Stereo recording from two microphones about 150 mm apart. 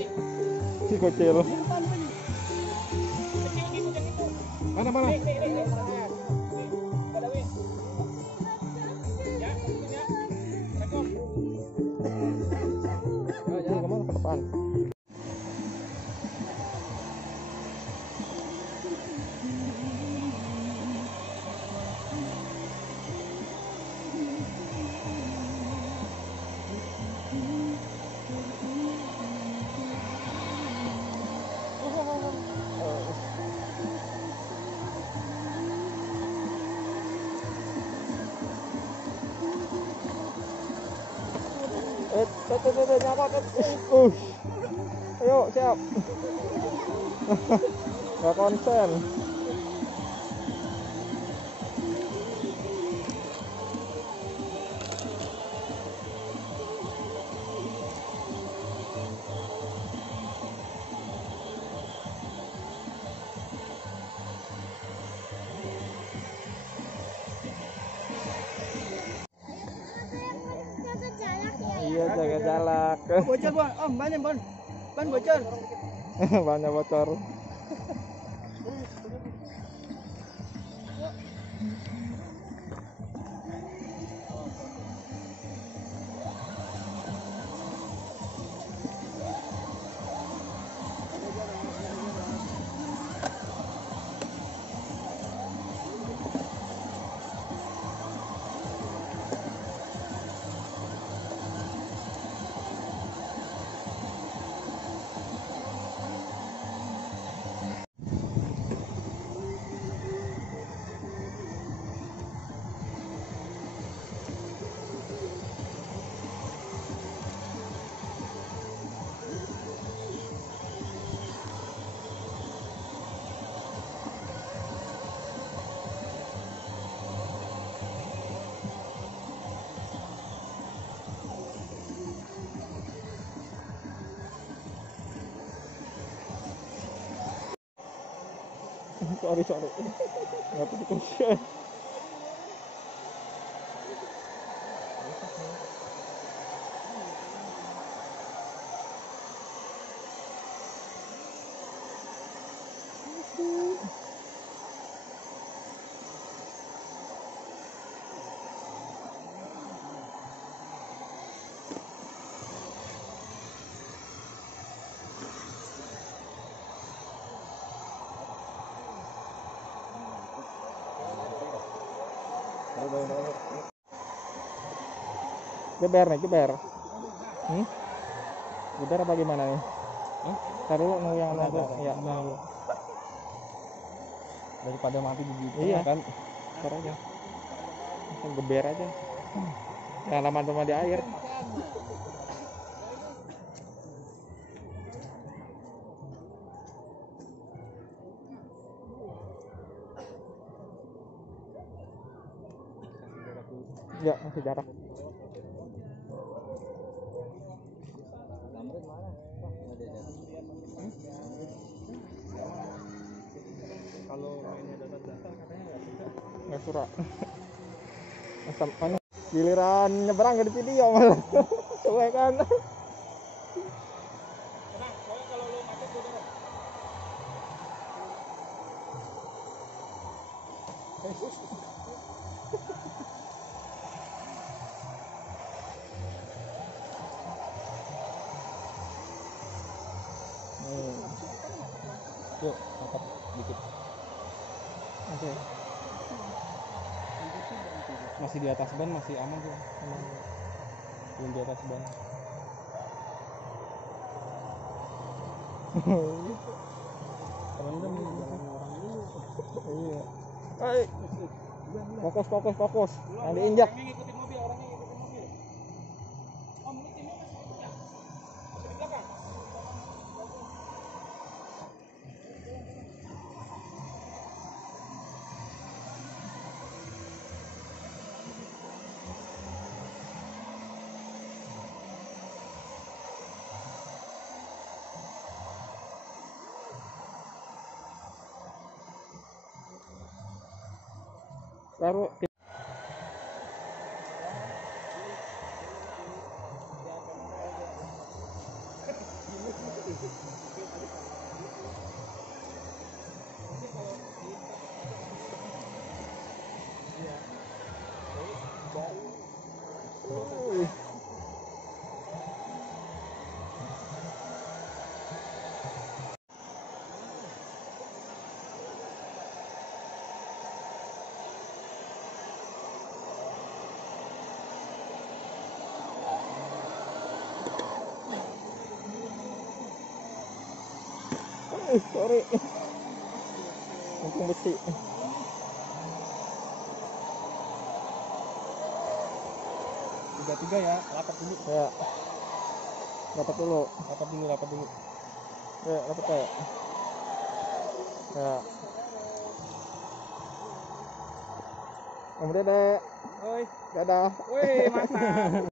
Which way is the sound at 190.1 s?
Centre (ahead or behind).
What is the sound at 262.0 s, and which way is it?
Speech, 20° left (ahead or behind).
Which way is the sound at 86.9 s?
40° right (ahead or behind).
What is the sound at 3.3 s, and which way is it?
Music, 50° right (ahead or behind).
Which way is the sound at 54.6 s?
40° right (ahead or behind).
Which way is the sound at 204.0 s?
25° left (ahead or behind).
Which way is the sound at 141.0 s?
10° left (ahead or behind).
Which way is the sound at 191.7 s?
5° right (ahead or behind).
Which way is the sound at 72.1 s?
5° left (ahead or behind).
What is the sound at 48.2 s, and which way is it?
Speech, 5° left (ahead or behind).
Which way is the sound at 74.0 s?
40° right (ahead or behind).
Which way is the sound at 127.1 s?
35° right (ahead or behind).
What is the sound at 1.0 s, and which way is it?
Speech, centre (ahead or behind).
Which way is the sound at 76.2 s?
5° left (ahead or behind).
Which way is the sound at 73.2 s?
55° right (ahead or behind).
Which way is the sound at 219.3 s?
15° left (ahead or behind).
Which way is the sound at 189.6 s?
20° right (ahead or behind).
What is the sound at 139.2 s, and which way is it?
Speech, 10° left (ahead or behind).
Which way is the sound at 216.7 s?
20° left (ahead or behind).